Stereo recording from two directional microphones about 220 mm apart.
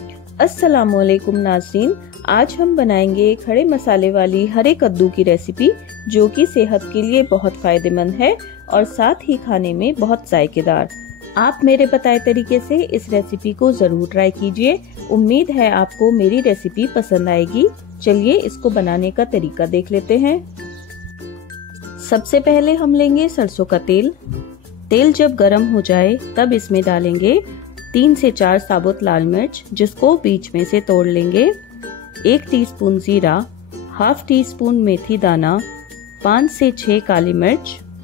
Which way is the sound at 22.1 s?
40° left (ahead or behind).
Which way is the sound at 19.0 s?
45° left (ahead or behind).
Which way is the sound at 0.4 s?
45° left (ahead or behind).